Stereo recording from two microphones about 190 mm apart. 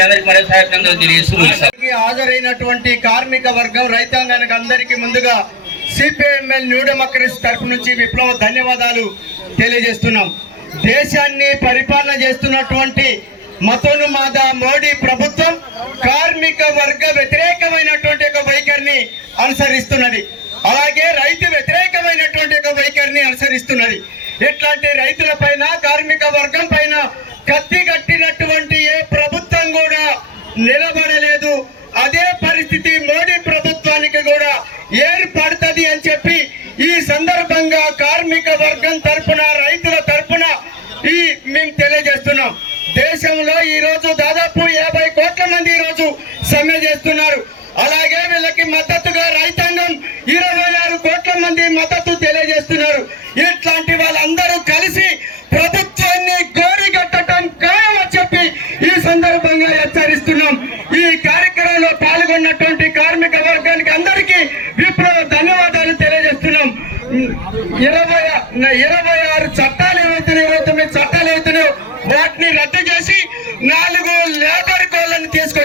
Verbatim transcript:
హాజరైనటువంటి కార్మిక వర్గం రైతాంగానికి అందరికీ ముందుగా సిపిఐఎంఎల్ న్యూ డెమోక్రసీ తరఫు నుంచి విప్లవ ధన్యవాదాలు తెలియజేస్తున్నాం. దేశాన్ని పరిపాలన చేస్తున్నటువంటి మతోన్మాద మోడీ ప్రభుత్వం కార్మిక వర్గ వ్యతిరేకమైనటువంటి ఒక వైఖరిని అనుసరిస్తున్నది. అలాగే రైతు వ్యతిరేకమైనటువంటి ఒక వైఖరిని అనుసరిస్తున్నది. ఇట్లాంటి రైతుల పైన కార్మిక వర్గం పైన కత్తి కట్టినటువంటి ఏ ప్రభుత్వం కూడా నిలబడలేదు. అదే పరిస్థితి మోడీ ప్రభుత్వానికి కూడా ఏర్పడుతుంది అని చెప్పి ఈ సందర్భంగా కార్మిక వర్గం తరఫున రైతుల తరఫున ఈ మేము తెలియజేస్తున్నాం. దేశంలో ఈ రోజు దాదాపు యాభై కోట్ల మంది ఈ రోజు సమ్మె చేస్తున్నారు. అలాగే వీళ్ళకి మద్దతుగా రైతాంగం ఇరవై ఆరు కోట్ల మంది మద్దతు తెలియజేస్తున్నారు. ఇట్లాంటి వాళ్ళందరూ కలిసి ప్రభుత్వాన్ని గోరిగట్టడం ఖాయమని చెప్పి ఈ సందర్భంగా హెచ్చరిస్తున్నాం. ఈ కార్యక్రమంలో పాల్గొన్నటువంటి కార్మిక వర్గానికి అందరికీ విప్లవ ధన్యవాదాలు తెలియజేస్తున్నాం. ఇరవై ఇరవై ఆరు చట్టాలు ఏవైతున్నాయో ఇరవై తొమ్మిది చట్టాలు ఏవైతున్నాయో వాటిని రద్దు చేసి నాలుగు లేబర్ కోడ్లను తీసుకొచ్చి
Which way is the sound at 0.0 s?
60° right (ahead or behind).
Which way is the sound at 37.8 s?
65° right (ahead or behind).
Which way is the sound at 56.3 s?
60° right (ahead or behind).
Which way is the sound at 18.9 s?
65° right (ahead or behind).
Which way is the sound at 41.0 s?
60° right (ahead or behind).